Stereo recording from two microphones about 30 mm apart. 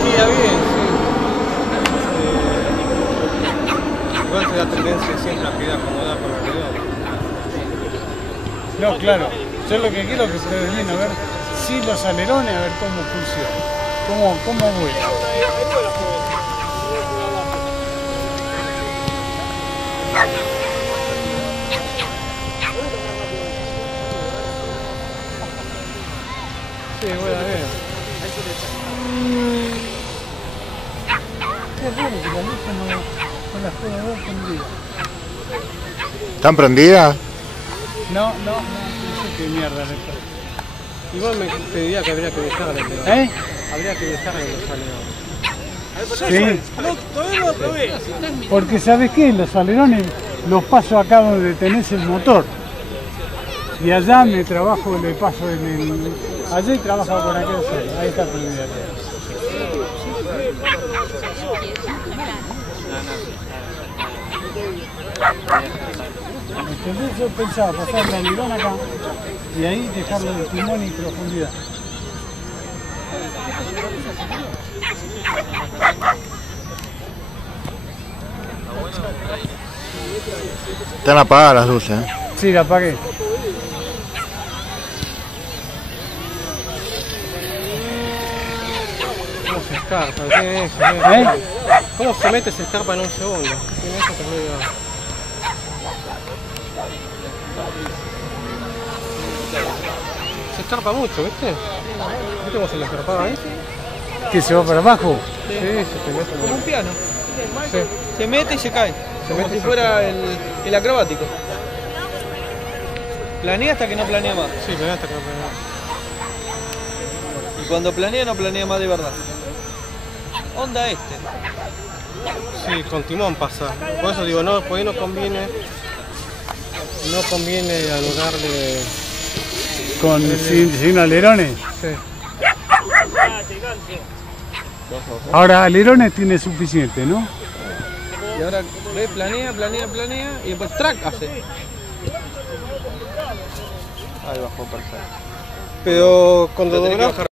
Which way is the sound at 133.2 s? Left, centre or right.
Left.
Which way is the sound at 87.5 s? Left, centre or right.
Right.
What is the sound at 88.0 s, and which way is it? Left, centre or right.
Vehicle, right.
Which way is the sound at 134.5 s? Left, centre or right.
Centre.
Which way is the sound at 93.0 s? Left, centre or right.
Left.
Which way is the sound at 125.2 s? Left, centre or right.
Left.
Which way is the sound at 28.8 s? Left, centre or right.
Left.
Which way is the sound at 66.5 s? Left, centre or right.
Right.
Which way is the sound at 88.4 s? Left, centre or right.
Centre.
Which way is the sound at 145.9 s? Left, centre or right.
Left.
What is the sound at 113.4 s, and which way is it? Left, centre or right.
Speech, left.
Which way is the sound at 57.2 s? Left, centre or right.
Left.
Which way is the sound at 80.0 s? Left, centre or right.
Centre.